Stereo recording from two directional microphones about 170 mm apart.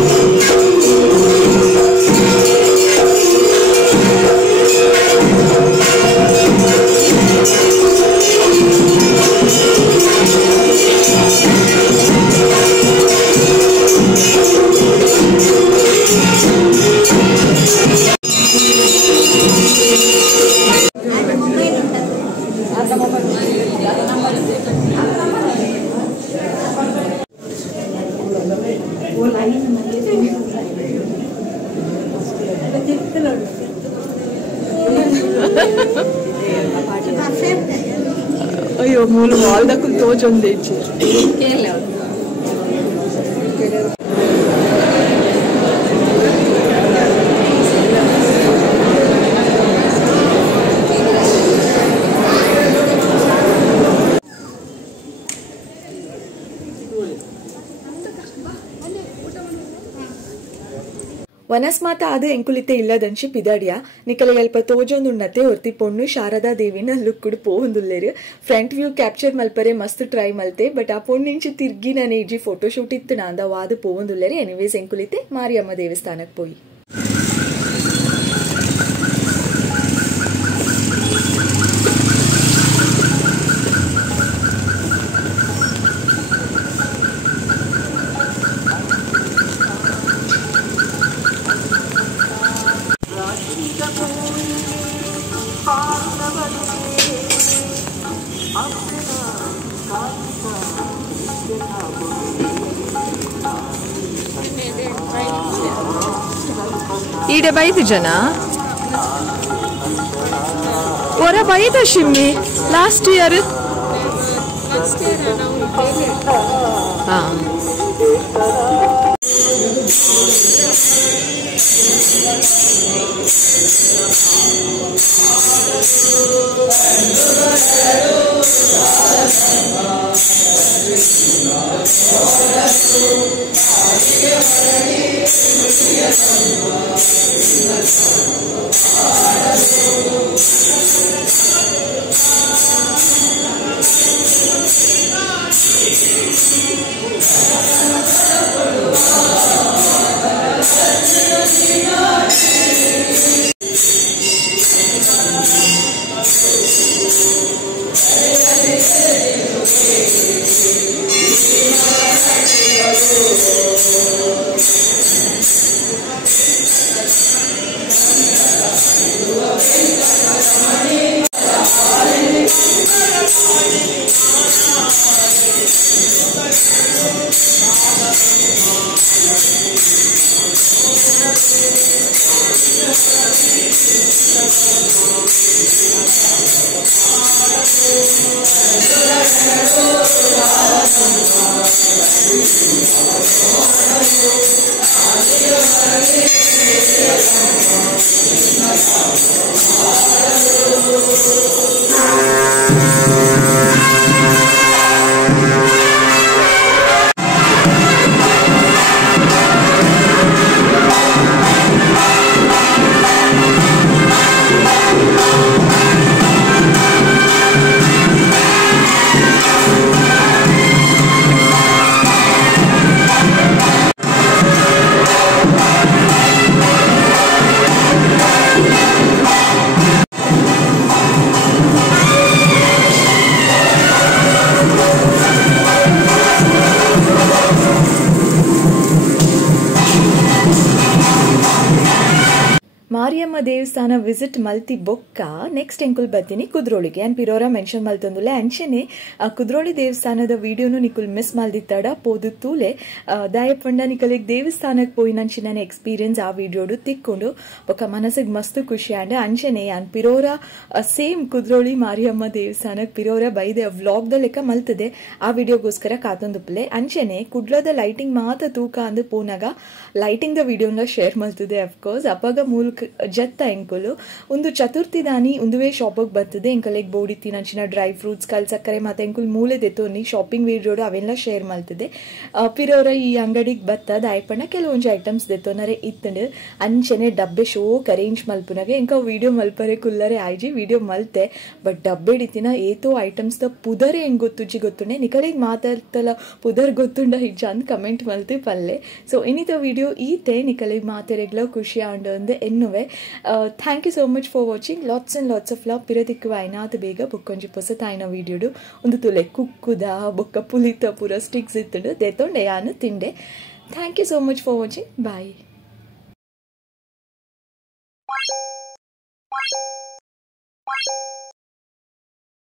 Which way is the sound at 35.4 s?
5° left (ahead or behind).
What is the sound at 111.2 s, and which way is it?
Speech, centre (ahead or behind).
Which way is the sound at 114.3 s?
90° left.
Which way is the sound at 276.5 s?
20° right (ahead or behind).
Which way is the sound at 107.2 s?
5° left (ahead or behind).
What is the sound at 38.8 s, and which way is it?
A man's voice, centre (ahead or behind).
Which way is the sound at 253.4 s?
15° right (ahead or behind).